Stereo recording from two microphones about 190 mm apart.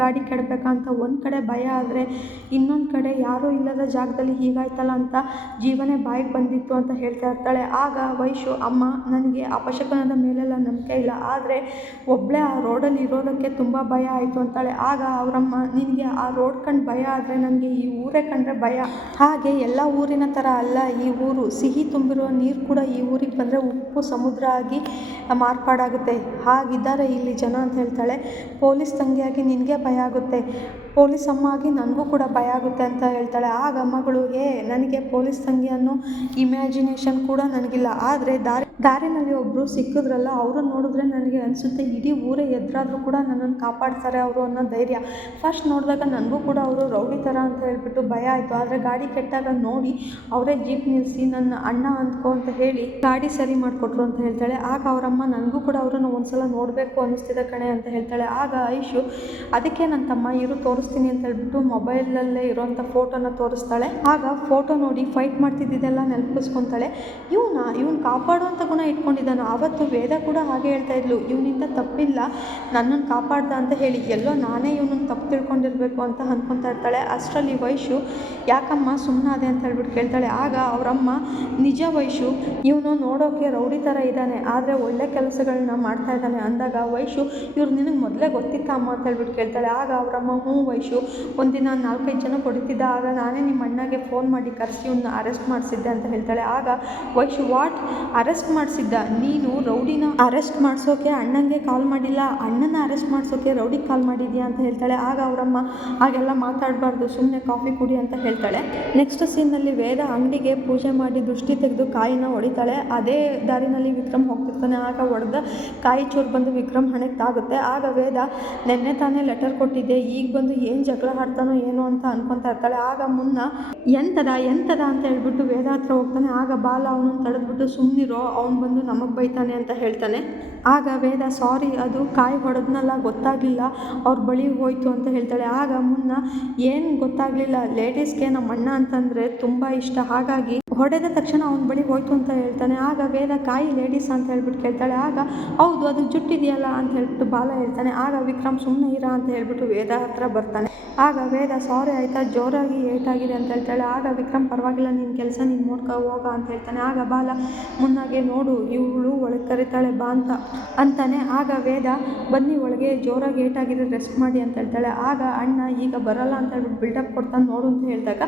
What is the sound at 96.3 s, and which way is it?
A woman's voice, 10° right (ahead or behind).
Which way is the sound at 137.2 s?
5° right (ahead or behind).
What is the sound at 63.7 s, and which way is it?
A woman's voice, 5° right (ahead or behind).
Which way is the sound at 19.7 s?
20° left (ahead or behind).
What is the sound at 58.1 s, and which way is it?
A woman's voice, 10° right (ahead or behind).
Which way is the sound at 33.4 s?
Centre (ahead or behind).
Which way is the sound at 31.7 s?
5° left (ahead or behind).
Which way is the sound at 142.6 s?
10° right (ahead or behind).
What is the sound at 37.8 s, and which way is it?
A woman's voice, 15° left (ahead or behind).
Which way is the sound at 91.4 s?
5° right (ahead or behind).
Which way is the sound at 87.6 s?
5° right (ahead or behind).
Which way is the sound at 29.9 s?
Centre (ahead or behind).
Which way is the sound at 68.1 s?
Centre (ahead or behind).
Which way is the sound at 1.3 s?
10° right (ahead or behind).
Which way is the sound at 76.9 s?
Centre (ahead or behind).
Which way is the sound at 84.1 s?
10° right (ahead or behind).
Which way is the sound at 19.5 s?
Centre (ahead or behind).